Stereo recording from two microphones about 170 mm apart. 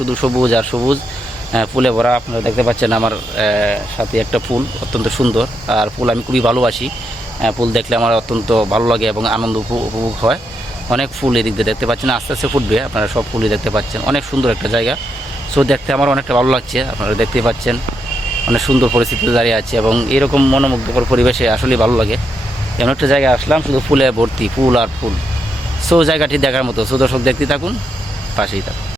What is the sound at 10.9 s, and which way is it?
Speech, centre (ahead or behind).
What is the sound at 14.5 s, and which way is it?
Speech, centre (ahead or behind).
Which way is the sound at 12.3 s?
20° right (ahead or behind).